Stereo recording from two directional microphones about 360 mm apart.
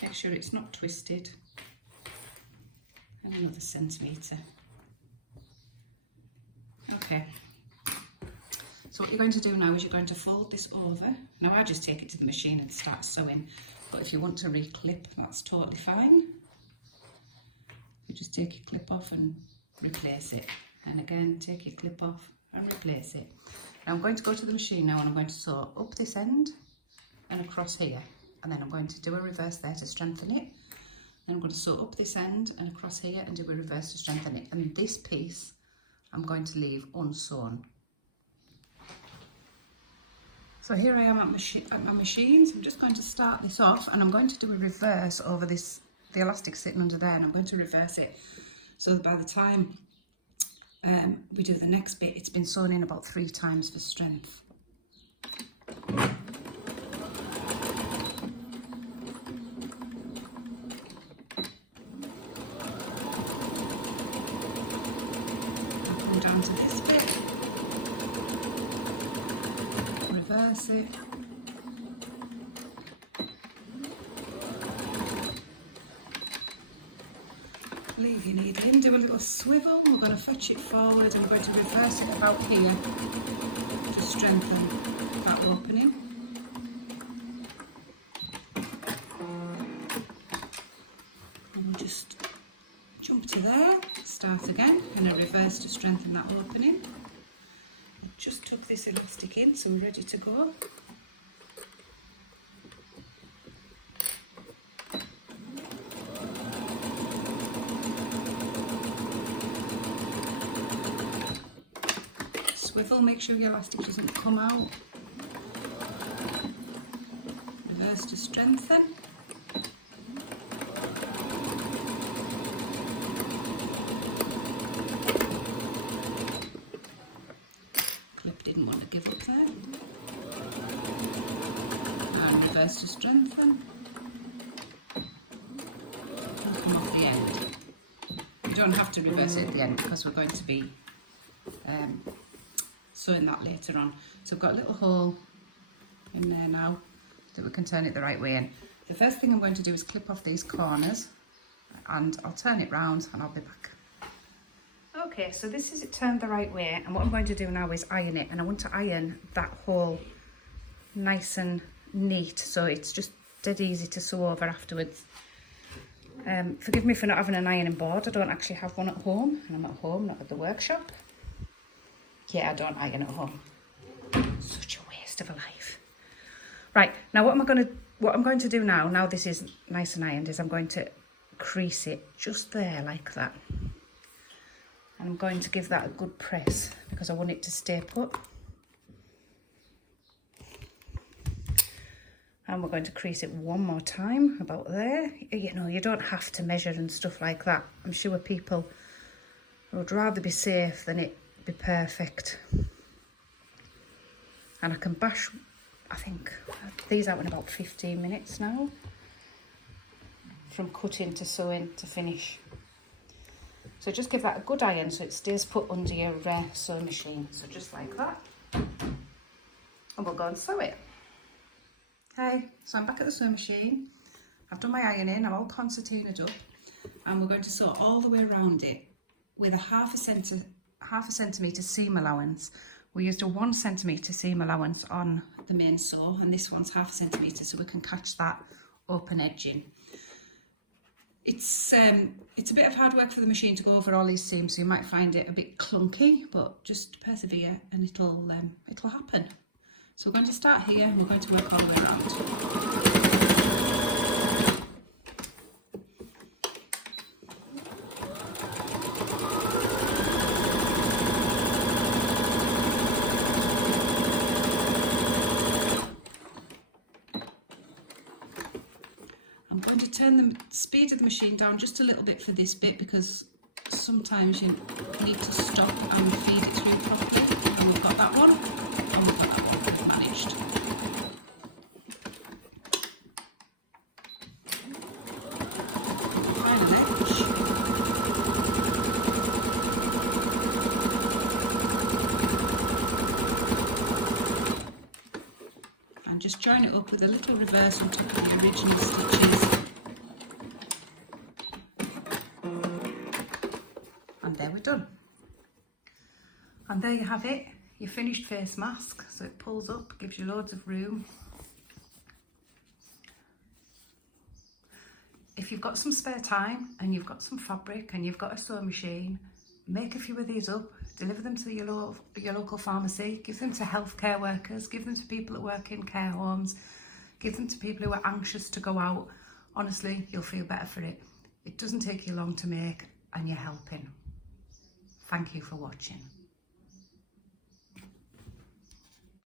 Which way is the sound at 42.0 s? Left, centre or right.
Centre.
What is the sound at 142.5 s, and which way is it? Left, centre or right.
Speech, centre.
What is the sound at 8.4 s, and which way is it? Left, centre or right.
Speech, centre.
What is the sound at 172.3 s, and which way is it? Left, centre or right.
Speech, centre.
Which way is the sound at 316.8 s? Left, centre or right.
Centre.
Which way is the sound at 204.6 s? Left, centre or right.
Centre.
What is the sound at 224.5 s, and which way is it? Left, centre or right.
A woman's voice, centre.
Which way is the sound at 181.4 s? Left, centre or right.
Centre.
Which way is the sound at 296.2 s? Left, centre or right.
Centre.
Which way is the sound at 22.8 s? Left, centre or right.
Centre.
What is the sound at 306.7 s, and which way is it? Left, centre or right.
A woman's voice, centre.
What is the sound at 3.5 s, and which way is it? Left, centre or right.
Speech, centre.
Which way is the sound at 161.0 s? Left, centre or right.
Centre.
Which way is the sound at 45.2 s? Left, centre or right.
Centre.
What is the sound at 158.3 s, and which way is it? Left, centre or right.
A woman's voice, centre.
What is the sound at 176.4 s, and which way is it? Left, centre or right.
Speech, centre.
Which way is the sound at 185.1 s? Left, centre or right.
Centre.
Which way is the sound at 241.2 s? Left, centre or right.
Centre.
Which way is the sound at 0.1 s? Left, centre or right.
Centre.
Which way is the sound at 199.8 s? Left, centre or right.
Centre.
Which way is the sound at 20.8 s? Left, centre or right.
Centre.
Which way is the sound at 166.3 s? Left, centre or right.
Centre.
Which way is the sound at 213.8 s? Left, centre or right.
Centre.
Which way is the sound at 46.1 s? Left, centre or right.
Centre.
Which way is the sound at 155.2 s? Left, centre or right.
Centre.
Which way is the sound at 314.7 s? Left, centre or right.
Centre.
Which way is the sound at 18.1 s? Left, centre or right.
Centre.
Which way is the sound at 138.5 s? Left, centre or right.
Centre.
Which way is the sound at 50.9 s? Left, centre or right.
Centre.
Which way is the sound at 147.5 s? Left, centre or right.
Centre.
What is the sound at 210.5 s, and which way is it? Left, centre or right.
Speech, centre.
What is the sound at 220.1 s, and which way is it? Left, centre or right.
Speech, centre.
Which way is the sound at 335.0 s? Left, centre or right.
Centre.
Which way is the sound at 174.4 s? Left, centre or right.
Centre.